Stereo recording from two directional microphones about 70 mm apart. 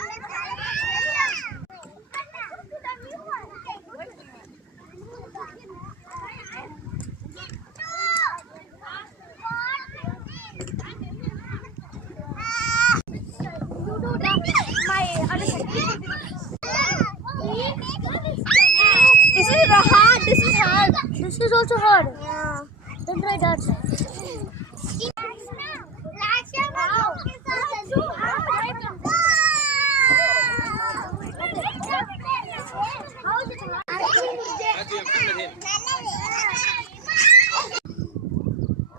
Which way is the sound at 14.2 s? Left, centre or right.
Centre.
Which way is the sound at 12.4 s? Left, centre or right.
Centre.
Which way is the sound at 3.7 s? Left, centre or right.
Left.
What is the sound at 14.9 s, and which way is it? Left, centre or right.
Children playing, centre.